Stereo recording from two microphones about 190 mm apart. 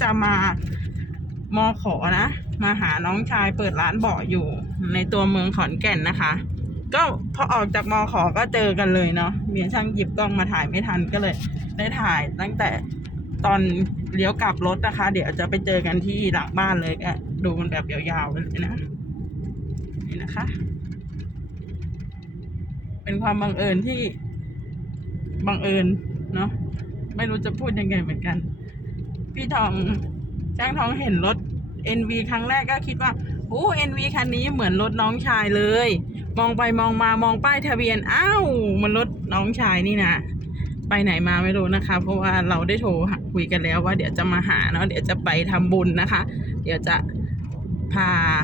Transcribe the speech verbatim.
จะมามอขอนะมาหาน้องชายเปิดร้านเบาะอยู่ในตัวเมืองขอนแก่นนะคะก็พอออกจากมอขอก็เจอกันเลยเนาะเมียช่างหยิบกล้องมาถ่ายไม่ทันก็เลยได้ถ่ายตั้งแต่ตอนเลี้ยวกลับรถนะคะเดี๋ยวจะไปเจอกันที่หลังบ้านเลยก็ดูกันแบบยาวๆเลยนะนี่นะคะเป็นความบังเอิญที่บังเอิญเนาะไม่รู้จะพูดยังไงเหมือนกันพี่ทองช่างทองเห็นรถ เอ็น วี ครั้งแรกก็คิดว่าโอ้ เอ็น วี คันนี้เหมือนรถน้องชายเลยมองไปมองมามองป้ายทะเบียนอ้าวมันรถน้องชายนี่นะไปไหนมาไม่รู้นะคะเพราะว่าเราได้โทรคุยกันแล้วว่าเดี๋ยวจะมาหาเนาะเดี๋ยวจะไปทำบุญนะคะเดี๋ยวจะพา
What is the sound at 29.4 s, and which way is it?
Speech, 15° left (ahead or behind).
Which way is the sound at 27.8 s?
10° left (ahead or behind).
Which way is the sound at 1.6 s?
15° left (ahead or behind).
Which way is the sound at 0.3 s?
15° left (ahead or behind).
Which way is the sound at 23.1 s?
10° left (ahead or behind).